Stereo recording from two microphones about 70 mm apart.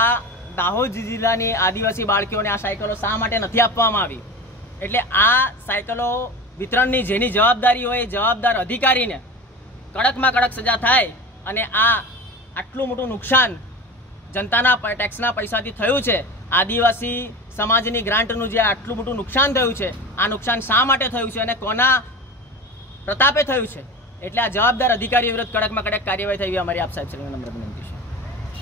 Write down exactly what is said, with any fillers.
દાહોદ જિલ્લાની આદિવાસી બાળકીઓને આ સાયકલો શા માટે નથી આપવામાં આવી? એટલે આ સાયકલો વિતરણની જેની જવાબદારી હોય જવાબદાર અધિકારીને કડકમાં કડક સજા થાય અને આ આટલું મોટું નુકસાન જનતાના ટેક્સના પૈસાથી થયું છે, આદિવાસી સમાજની ગ્રાન્ટનું જે આટલું મોટું નુકસાન થયું છે, આ નુકસાન શા માટે થયું છે અને કોના પ્રતાપે થયું છે? એટલે આ જવાબદાર અધિકારી વિરુદ્ધ કડકમાં કડક કાર્યવાહી થઈ અમારી આપ સાહેબ શ્રીને નમ્ર વિનંતી છે.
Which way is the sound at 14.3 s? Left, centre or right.
Left.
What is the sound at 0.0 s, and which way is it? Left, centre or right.
A woman's voice, left.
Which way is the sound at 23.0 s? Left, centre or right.
Left.